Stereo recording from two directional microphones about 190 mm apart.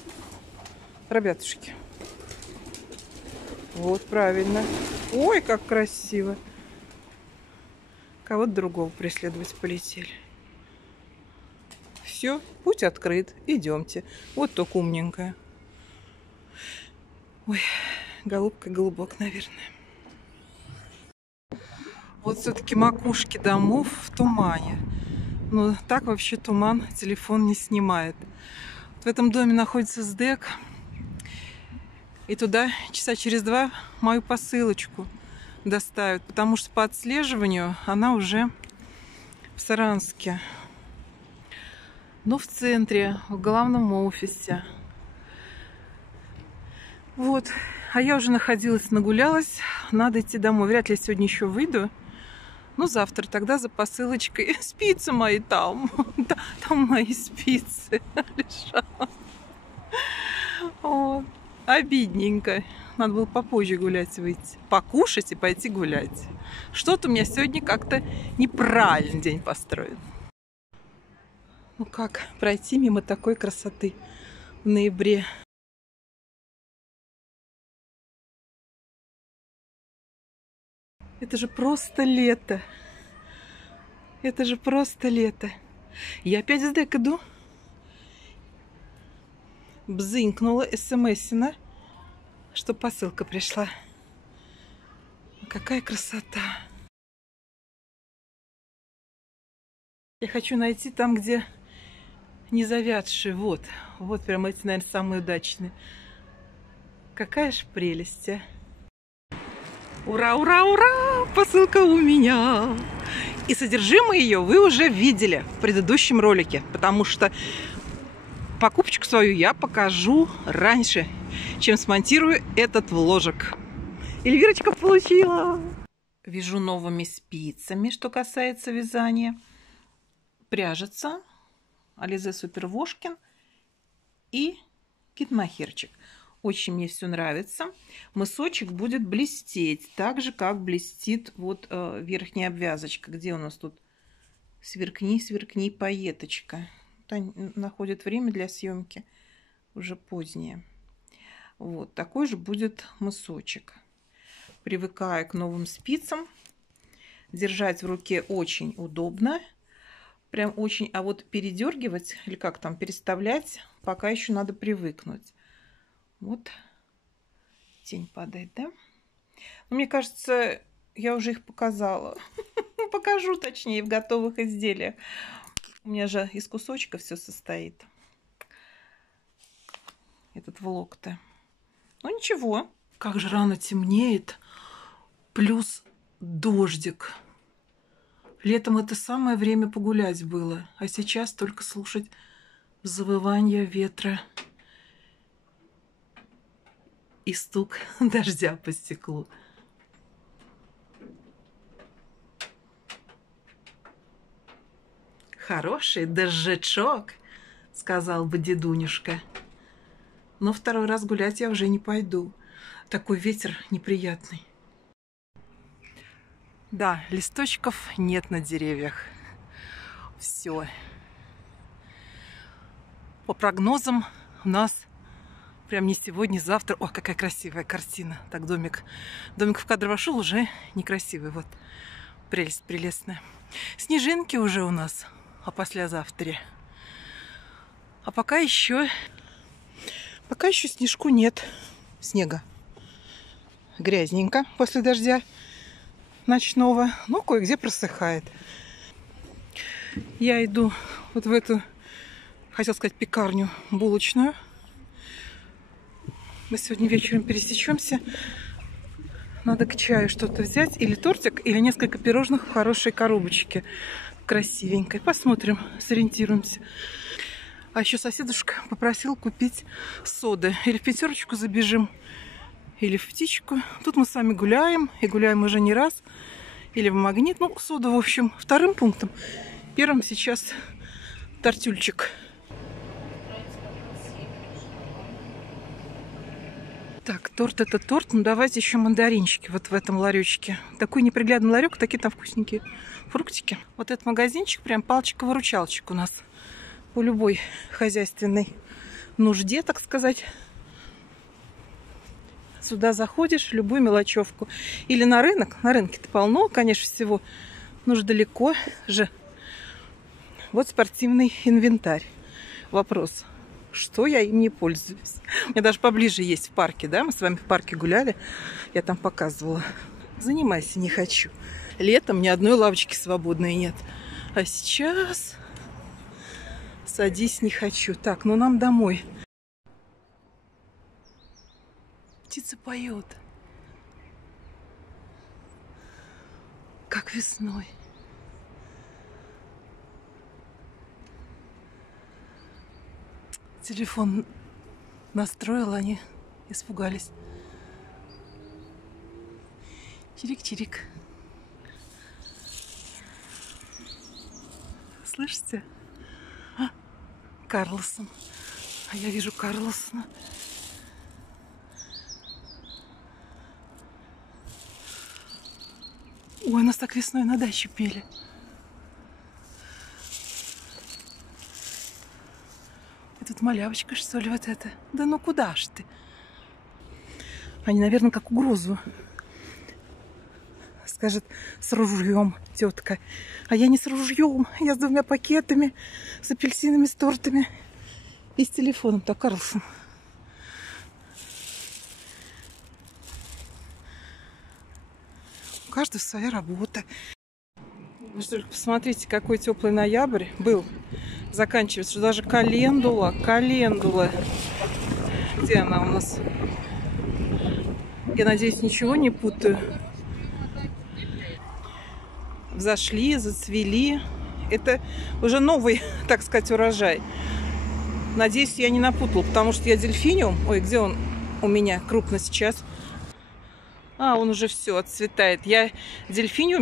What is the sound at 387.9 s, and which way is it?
Speech, 25° right (ahead or behind).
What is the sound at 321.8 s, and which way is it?
Speech, centre (ahead or behind).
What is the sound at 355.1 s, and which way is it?
Speech, centre (ahead or behind).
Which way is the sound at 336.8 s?
5° right (ahead or behind).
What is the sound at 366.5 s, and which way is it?
Speech, 5° left (ahead or behind).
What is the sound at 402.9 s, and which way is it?
Speech, 5° right (ahead or behind).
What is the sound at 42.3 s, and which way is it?
Speech, 5° right (ahead or behind).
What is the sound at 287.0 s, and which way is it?
Speech, 5° right (ahead or behind).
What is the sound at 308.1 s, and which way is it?
Speech, 10° right (ahead or behind).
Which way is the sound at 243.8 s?
5° right (ahead or behind).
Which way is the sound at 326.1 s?
Centre (ahead or behind).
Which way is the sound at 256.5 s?
5° right (ahead or behind).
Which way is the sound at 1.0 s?
Centre (ahead or behind).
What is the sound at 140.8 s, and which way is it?
Speech, 25° left (ahead or behind).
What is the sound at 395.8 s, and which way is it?
Speech, centre (ahead or behind).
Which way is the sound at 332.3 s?
5° right (ahead or behind).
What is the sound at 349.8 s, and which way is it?
Speech, centre (ahead or behind).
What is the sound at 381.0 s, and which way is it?
Speech, 15° right (ahead or behind).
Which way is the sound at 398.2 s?
5° right (ahead or behind).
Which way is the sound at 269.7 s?
5° right (ahead or behind).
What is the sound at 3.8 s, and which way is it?
Speech, centre (ahead or behind).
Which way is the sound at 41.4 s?
5° right (ahead or behind).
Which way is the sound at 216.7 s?
Centre (ahead or behind).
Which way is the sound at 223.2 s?
Centre (ahead or behind).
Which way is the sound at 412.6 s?
Centre (ahead or behind).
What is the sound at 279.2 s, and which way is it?
A man's voice, 15° right (ahead or behind).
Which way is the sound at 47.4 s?
10° right (ahead or behind).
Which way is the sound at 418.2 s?
5° right (ahead or behind).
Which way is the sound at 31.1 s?
Centre (ahead or behind).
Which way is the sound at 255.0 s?
5° left (ahead or behind).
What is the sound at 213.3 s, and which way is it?
Speech, centre (ahead or behind).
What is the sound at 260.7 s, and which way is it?
Speech, 5° right (ahead or behind).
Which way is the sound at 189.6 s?
Centre (ahead or behind).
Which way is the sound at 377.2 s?
5° right (ahead or behind).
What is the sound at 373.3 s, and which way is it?
Speech, centre (ahead or behind).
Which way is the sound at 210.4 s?
Centre (ahead or behind).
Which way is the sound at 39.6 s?
5° right (ahead or behind).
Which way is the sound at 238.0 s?
Centre (ahead or behind).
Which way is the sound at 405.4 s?
5° right (ahead or behind).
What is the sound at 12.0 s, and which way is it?
Speech, 5° right (ahead or behind).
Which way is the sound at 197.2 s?
Centre (ahead or behind).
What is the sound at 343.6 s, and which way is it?
Speech, centre (ahead or behind).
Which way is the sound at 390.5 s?
5° right (ahead or behind).